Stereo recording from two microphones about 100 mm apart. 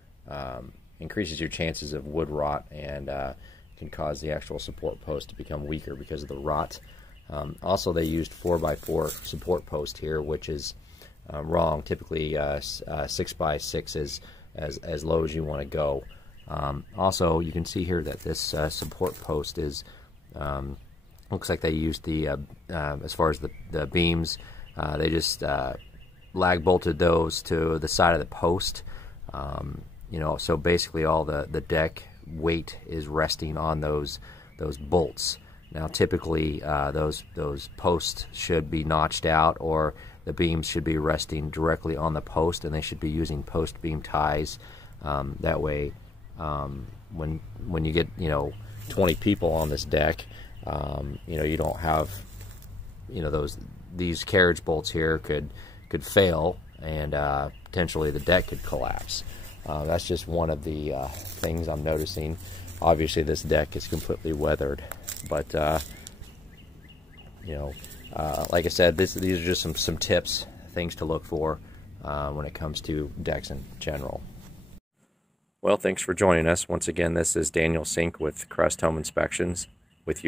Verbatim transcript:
um, increases your chances of wood rot and uh, can cause the actual support post to become weaker because of the rot. Um, also, they used four by four support post here, which is uh, wrong. Typically, uh, uh, six by six is as, as low as you want to go. Um, also, you can see here that this uh, support post is, um, looks like they used the, uh, uh, as far as the, the beams, uh, they just uh, lag bolted those to the side of the post. Um, you know, so basically all the, the deck weight is resting on those those bolts. Now typically uh, those those posts should be notched out, or the beams should be resting directly on the post, and they should be using post beam ties. Um, that way um, when when you get you know twenty people on this deck, um, you know you don't have you know those these carriage bolts here could could fail, and uh, potentially the deck could collapse. Uh, that's just one of the uh, things I'm noticing. Obviously this deck is completely weathered, but uh, you know, uh, like I said, this, these are just some, some tips, things to look for uh, when it comes to decks in general. Well, thanks for joining us. Once again, this is Daniel Sink with Crest Home Inspections with you.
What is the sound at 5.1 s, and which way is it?
Speech, 50° left (ahead or behind).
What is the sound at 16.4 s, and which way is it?
Speech, 20° left (ahead or behind).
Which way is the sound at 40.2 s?
30° left (ahead or behind).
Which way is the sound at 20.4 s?
40° left (ahead or behind).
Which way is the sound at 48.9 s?
50° left (ahead or behind).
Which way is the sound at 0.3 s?
25° left (ahead or behind).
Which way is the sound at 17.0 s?
35° left (ahead or behind).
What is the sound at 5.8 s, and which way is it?
Speech, 35° left (ahead or behind).